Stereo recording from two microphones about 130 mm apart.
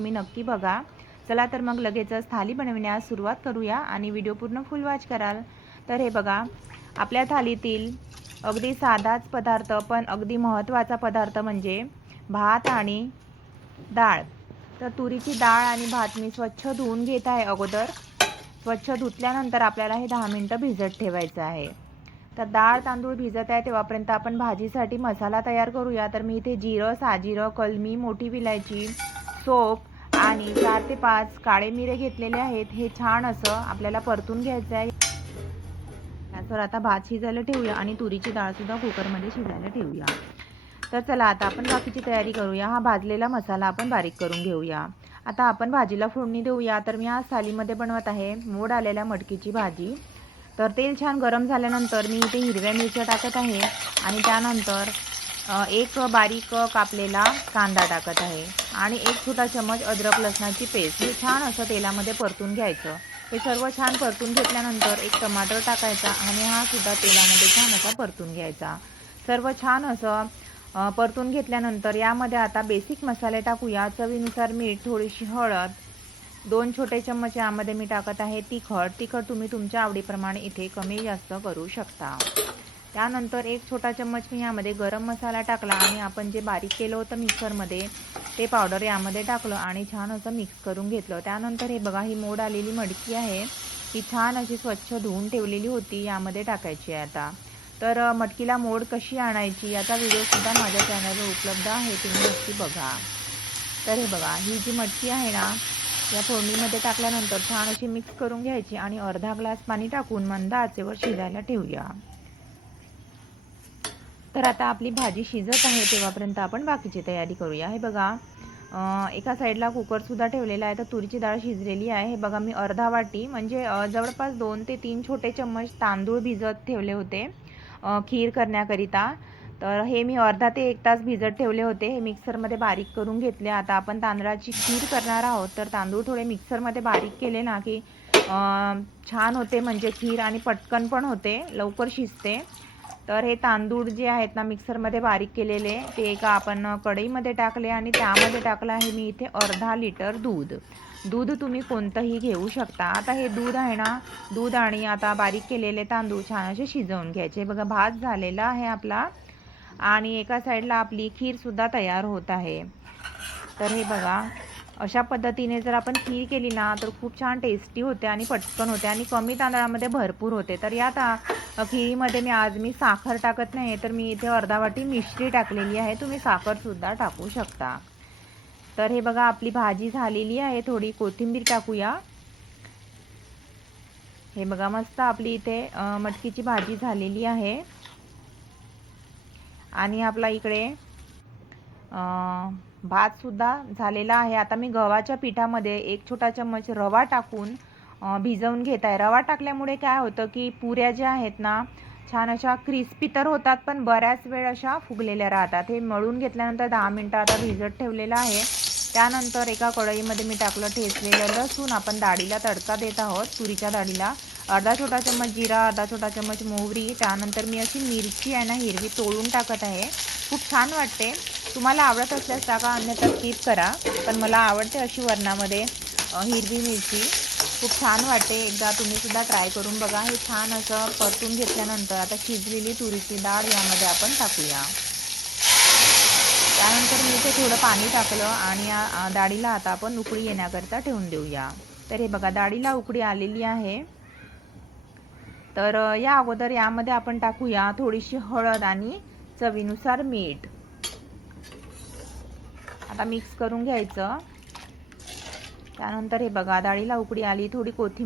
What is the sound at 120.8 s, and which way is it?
Speech, centre (ahead or behind).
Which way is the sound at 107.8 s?
10° right (ahead or behind).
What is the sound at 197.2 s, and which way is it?
Speech, centre (ahead or behind).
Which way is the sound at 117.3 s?
20° right (ahead or behind).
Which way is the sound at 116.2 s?
20° right (ahead or behind).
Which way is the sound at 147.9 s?
Centre (ahead or behind).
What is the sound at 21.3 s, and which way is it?
A woman's voice, 20° right (ahead or behind).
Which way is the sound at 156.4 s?
15° right (ahead or behind).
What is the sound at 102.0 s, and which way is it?
Sizzle, 35° left (ahead or behind).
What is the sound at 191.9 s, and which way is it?
A woman's voice, 20° right (ahead or behind).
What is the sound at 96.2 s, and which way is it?
Speech, 30° right (ahead or behind).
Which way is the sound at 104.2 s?
35° right (ahead or behind).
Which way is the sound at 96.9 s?
15° right (ahead or behind).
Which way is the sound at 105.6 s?
35° left (ahead or behind).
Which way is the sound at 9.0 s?
15° right (ahead or behind).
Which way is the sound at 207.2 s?
Centre (ahead or behind).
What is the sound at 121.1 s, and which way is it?
Speech, 20° right (ahead or behind).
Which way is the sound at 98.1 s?
10° right (ahead or behind).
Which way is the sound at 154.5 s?
20° right (ahead or behind).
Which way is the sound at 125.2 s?
20° right (ahead or behind).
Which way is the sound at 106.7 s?
35° right (ahead or behind).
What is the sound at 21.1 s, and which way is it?
Speech, centre (ahead or behind).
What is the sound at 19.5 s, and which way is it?
A woman's voice, 25° right (ahead or behind).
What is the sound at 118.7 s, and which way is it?
Speech, centre (ahead or behind).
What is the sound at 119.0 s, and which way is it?
Speech, 20° right (ahead or behind).